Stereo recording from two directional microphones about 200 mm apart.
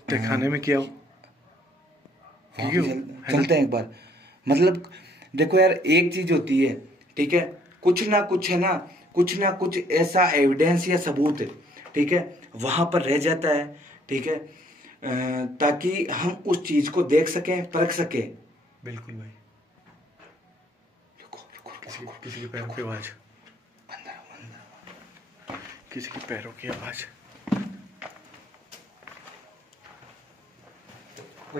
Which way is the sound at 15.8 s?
45° right (ahead or behind).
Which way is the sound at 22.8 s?
10° right (ahead or behind).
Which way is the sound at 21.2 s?
50° right (ahead or behind).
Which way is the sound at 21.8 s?
15° right (ahead or behind).